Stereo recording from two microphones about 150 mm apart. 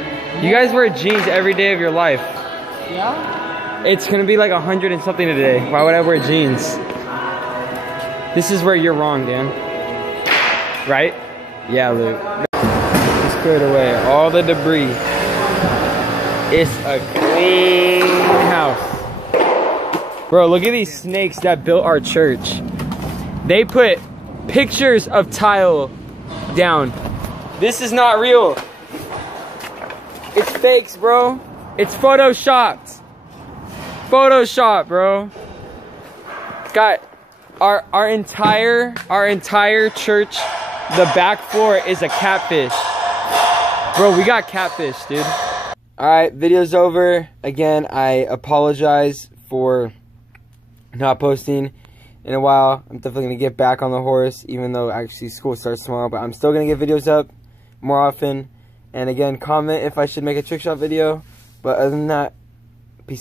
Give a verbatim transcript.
You guys wear jeans every day of your life. Yeah? It's gonna be like a hundred and something today. Why would I wear jeans? This is where you're wrong, Dan. Right? Yeah, Luke. Just cleared away all the debris. It's a clean house. Bro, look at these snakes that built our church. They put pictures of tile down. This is not real. It's fakes, bro. It's photoshopped. Photoshop, bro. It's got our our entire our entire church. The back floor is a catfish. Bro, we got catfish, dude. All right, video's over. Again, I apologize for not posting in a while. I'm definitely gonna get back on the horse, even though actually school starts tomorrow, but I'm still gonna get videos up more often. And again, comment if I should make a trick shot video. But other than that,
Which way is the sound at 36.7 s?
10° right (ahead or behind).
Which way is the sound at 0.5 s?
5° left (ahead or behind).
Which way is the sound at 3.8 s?
35° right (ahead or behind).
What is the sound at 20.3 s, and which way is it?
Speech, 5° right (ahead or behind).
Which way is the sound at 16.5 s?
5° right (ahead or behind).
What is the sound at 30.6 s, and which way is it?
Speech, 20° right (ahead or behind).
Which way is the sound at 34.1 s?
5° left (ahead or behind).